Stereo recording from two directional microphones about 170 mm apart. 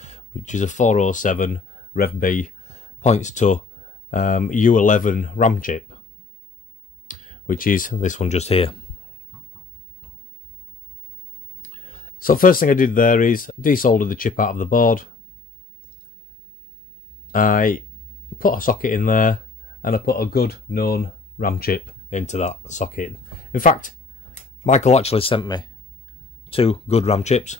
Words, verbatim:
which is a four oh seven Rev B points to um, U eleven RAM chip, which is this one just here. So first thing I did there is desolder the chip out of the board. I put a socket in there and I put a good known RAM chip into that socket. In fact, Michael actually sent me two good RAM chips,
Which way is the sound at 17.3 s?
55° left (ahead or behind).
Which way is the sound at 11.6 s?
40° left (ahead or behind).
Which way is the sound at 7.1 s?
50° left (ahead or behind).